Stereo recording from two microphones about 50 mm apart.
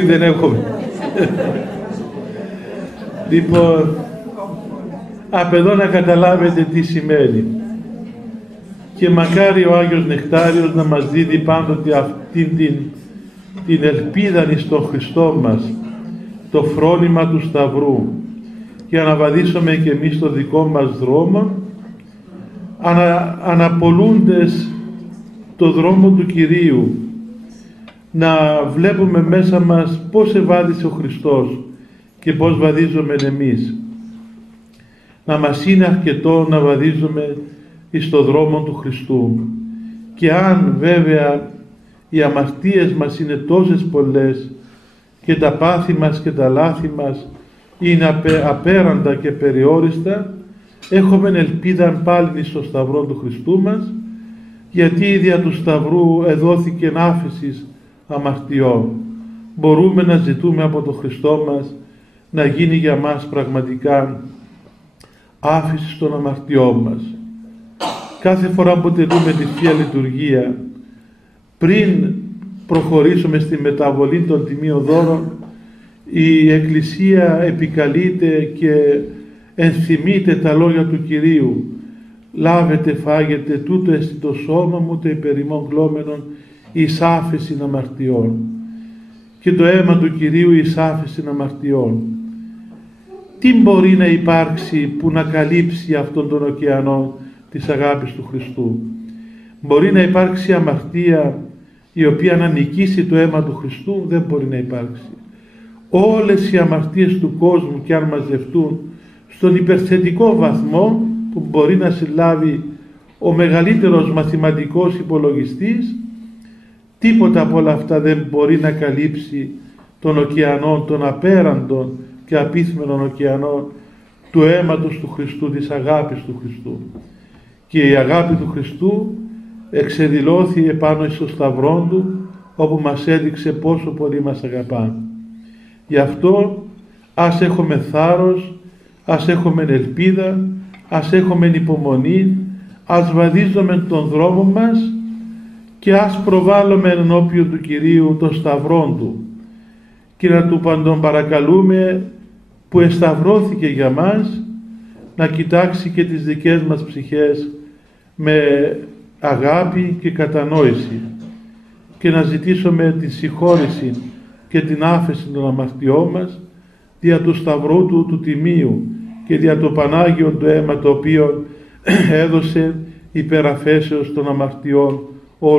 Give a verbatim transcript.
Δεν έχουμε. Λοιπόν, απ' εδώ να καταλάβετε τι σημαίνει. Και μακάρι ο Άγιος Νεκτάριος να μας δίδει πάντοτε αυτή την, την ελπίδα στον Χριστό μας, το φρόνημα του Σταυρού, και αναβαδίσουμε και εμείς το δικό μας δρόμο, ανα, αναπολούντες το δρόμο του Κυρίου, να βλέπουμε μέσα μας πώς ευάδισε ο Χριστός και πώς βαδίζουμε εμείς. Να μας είναι αρκετό να βαδίζουμε εις το δρόμο του Χριστού. Και αν βέβαια οι αμαρτίες μας είναι τόσες πολλές και τα πάθη μας και τα λάθη μας είναι απέ, απέραντα και περιόριστα, έχουμε ελπίδα πάλι στο Σταυρό του Χριστού μας, γιατί δια του Σταυρού εδόθηκε άφεσης αμαρτιών. Μπορούμε να ζητούμε από τον Χριστό μας να γίνει για μας πραγματικά άφεση των αμαρτιών μας. Κάθε φορά που τελούμε τη Θεία Λειτουργία, πριν προχωρήσουμε στη μεταβολή των τιμίων δώρων, η Εκκλησία επικαλείται και ενθυμείται τα λόγια του Κυρίου. Λάβετε, φάγετε, τούτο εστι το σώμα μου, το υπερημών κλώμενον εις άφεσιν αμαρτιών. Και το αίμα του Κυρίου εις άφεσιν αμαρτιών. Τι μπορεί να υπάρξει που να καλύψει αυτόν τον ωκεανό της αγάπης του Χριστού? Μπορεί να υπάρξει αμαρτία η οποία να νικήσει το αίμα του Χριστού? Δεν μπορεί να υπάρξει. Όλες οι αμαρτίες του κόσμου, και αν μαζευτούν στον υπερθετικό βαθμό που μπορεί να συλλάβει ο μεγαλύτερος μαθηματικός υπολογιστής, τίποτα από όλα αυτά δεν μπορεί να καλύψει τον ωκεανό, των απέραντων και απίθμενων ωκεανών του αίματος του Χριστού, της αγάπης του Χριστού. Και η αγάπη του Χριστού εξεδηλώθη επάνω στο Σταυρό του, όπου μας έδειξε πόσο πολύ μας αγαπά. Γι' αυτό ας έχουμε θάρρος, ας έχουμε ελπίδα, ας έχουμε υπομονή, ας βαδίζουμε τον δρόμο μας και ας προβάλλουμε ενώπιον του Κυρίου τον Σταυρό του και να του τον παρακαλούμε που εσταυρώθηκε για μας να κοιτάξει και τις δικές μας ψυχές με αγάπη και κατανόηση και να ζητήσουμε τη συγχώρεση και την άφεση των αμαρτιών μας δια του Σταυρού του, του Τιμίου και δια το Πανάγιο του αίμα το οποίο έδωσε υπεραφέσεως των αμαρτιών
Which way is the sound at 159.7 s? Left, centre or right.
Centre.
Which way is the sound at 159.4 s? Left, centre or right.
Centre.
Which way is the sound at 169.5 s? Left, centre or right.
Centre.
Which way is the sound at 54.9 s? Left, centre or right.
Centre.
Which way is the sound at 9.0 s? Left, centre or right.
Centre.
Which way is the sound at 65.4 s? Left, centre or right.
Centre.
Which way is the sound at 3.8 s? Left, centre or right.
Centre.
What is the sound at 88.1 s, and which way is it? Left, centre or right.
Speech, centre.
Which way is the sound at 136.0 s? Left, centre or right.
Centre.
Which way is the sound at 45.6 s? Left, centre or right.
Centre.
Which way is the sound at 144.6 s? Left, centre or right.
Centre.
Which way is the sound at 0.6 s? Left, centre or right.
Centre.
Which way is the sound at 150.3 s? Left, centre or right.
Centre.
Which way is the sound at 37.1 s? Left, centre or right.
Centre.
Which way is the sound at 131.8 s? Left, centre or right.
Centre.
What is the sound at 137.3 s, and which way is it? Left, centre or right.
A man's voice, centre.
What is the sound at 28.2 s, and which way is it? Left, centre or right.
A man's voice, centre.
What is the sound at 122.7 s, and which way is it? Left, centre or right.
A man's voice, centre.